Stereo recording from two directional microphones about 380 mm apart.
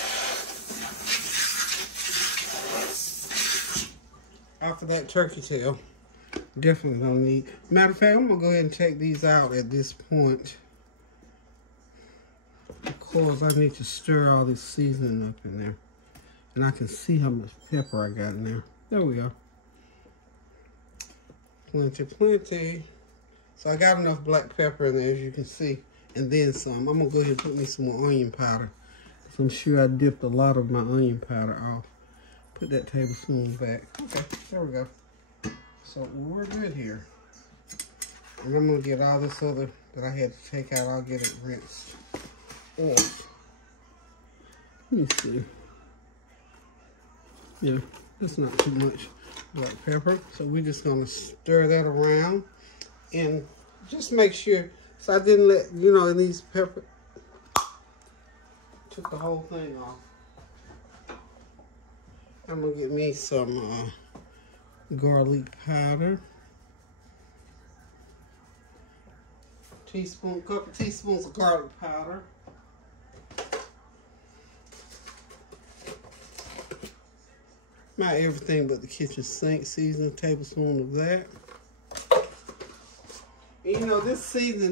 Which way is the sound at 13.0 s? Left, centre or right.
Left.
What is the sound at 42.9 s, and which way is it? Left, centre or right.
Dishes, left.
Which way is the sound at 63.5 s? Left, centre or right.
Left.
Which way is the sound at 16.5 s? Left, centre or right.
Left.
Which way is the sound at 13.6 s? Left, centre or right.
Left.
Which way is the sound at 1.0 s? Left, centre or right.
Left.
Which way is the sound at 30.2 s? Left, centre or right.
Left.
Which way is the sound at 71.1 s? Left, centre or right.
Centre.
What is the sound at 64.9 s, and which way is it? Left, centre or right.
Speech, left.